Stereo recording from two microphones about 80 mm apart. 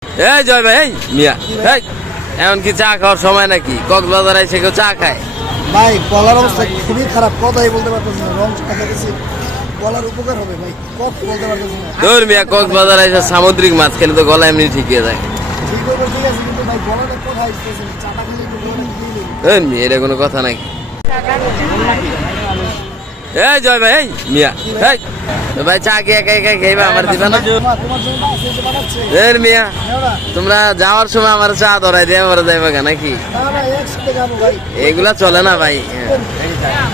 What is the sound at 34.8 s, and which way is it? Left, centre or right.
Speech, right.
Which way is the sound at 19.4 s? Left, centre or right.
Right.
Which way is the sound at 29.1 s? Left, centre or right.
Right.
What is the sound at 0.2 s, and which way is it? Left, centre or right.
Speech, right.